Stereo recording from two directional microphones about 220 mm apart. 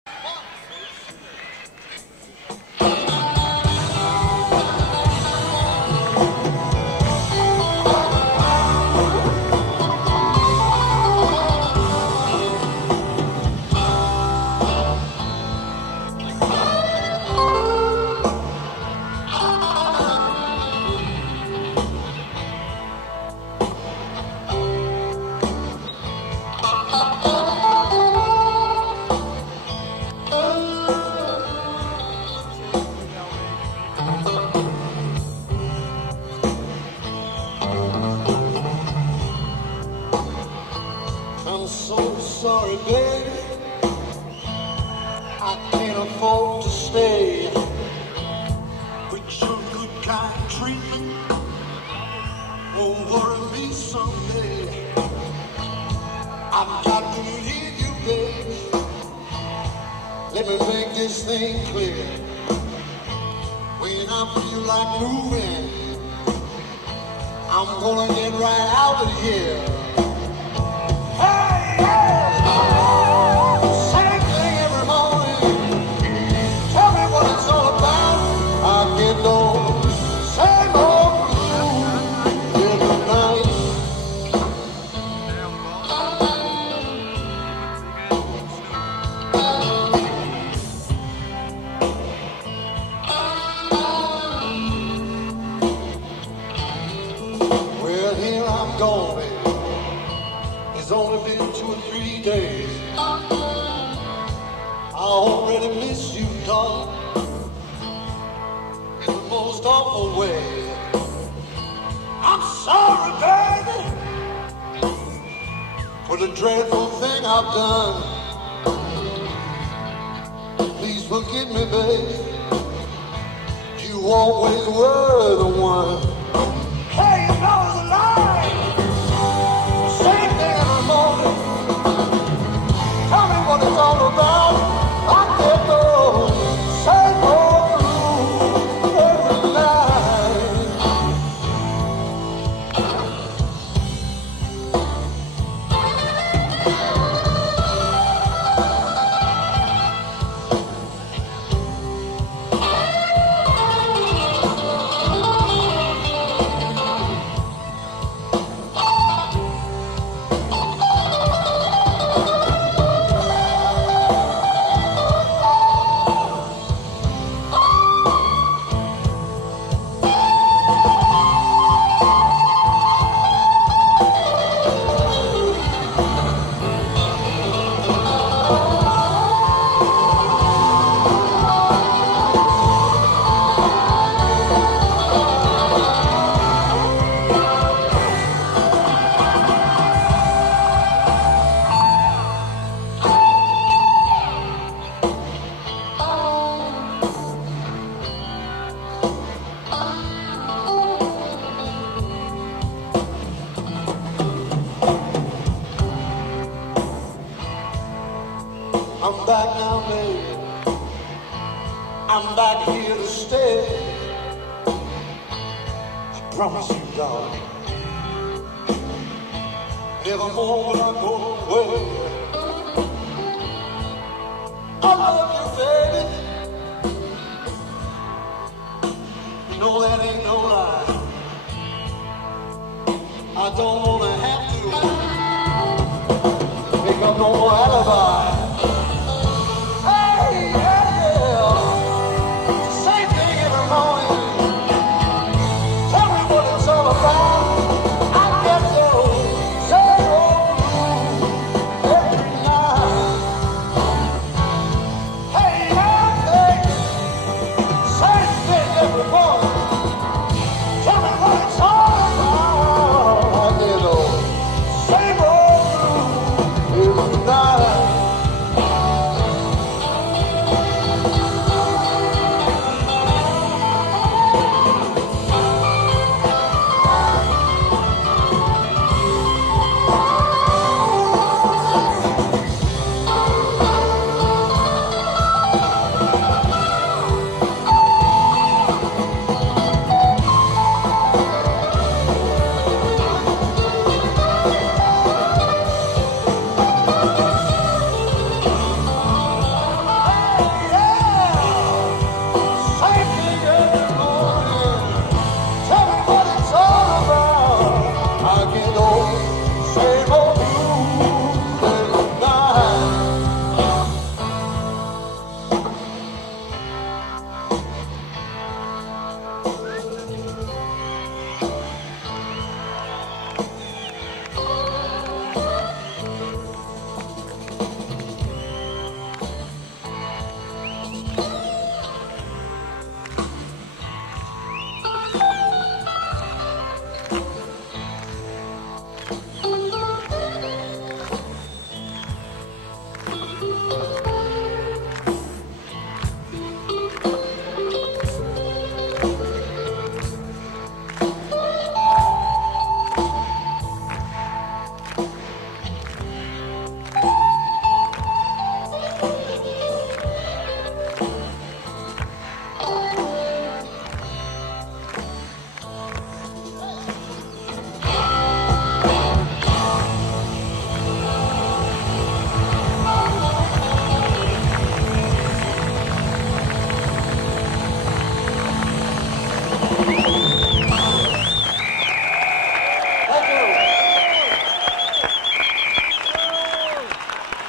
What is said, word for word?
I'm so sorry, baby, I can't afford to stay. With your good kind treatment won't worry me someday. I've got to leave you, baby. Let me make this thing clear. When I feel like moving, I'm gonna get right out of here. Hey, hey, same thing every morning. Tell me what it's all about. I get those same old blues every night. Well, here I'm going, baby. It's only been two or three days. I already miss you, darling, in the most awful way. I'm sorry, baby, for the dreadful thing I've done. Please forgive me, baby. You always were the one. Hey, you know it's a lie. Same thing every morning. Tell me what it's all about. I get those same old blues every night. I'm back now, baby. I'm back here to stay. I promise you, darling. Nevermore will I go away. I love you, baby. No, that ain't no lie. I don't wanna have to make up no alibi. Hey, yeah, same thing every morning. Tell me what it's all about. I get those same old blues every night. Hey, yeah, hey, same thing every morning. Tell me what it's all about. I get those same old blues every night.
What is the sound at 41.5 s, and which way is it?
Music, 35° left (ahead or behind).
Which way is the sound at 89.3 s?
20° left (ahead or behind).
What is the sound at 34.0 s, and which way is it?
Music, 45° left (ahead or behind).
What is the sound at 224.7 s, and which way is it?
Music, 35° left (ahead or behind).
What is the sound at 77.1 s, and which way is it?
Music, 30° left (ahead or behind).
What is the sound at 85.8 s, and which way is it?
Music, 20° left (ahead or behind).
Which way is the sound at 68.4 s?
30° left (ahead or behind).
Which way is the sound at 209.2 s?
35° left (ahead or behind).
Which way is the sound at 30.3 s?
30° left (ahead or behind).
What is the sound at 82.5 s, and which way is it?
Music, 25° left (ahead or behind).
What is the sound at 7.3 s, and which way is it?
Music, 30° left (ahead or behind).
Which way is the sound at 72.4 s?
30° left (ahead or behind).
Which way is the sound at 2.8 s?
40° left (ahead or behind).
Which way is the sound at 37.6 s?
30° left (ahead or behind).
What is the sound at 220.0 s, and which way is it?
Music, 30° left (ahead or behind).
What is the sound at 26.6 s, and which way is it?
Music, 25° left (ahead or behind).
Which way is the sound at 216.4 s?
30° left (ahead or behind).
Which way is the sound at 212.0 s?
35° left (ahead or behind).